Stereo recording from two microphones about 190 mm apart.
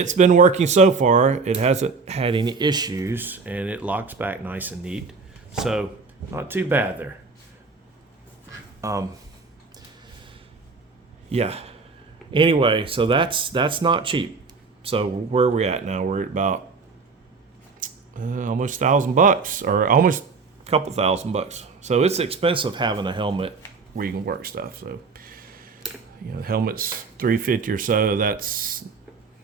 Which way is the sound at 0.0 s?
40° right (ahead or behind).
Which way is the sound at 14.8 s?
30° right (ahead or behind).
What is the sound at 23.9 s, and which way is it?
Speech, 50° right (ahead or behind).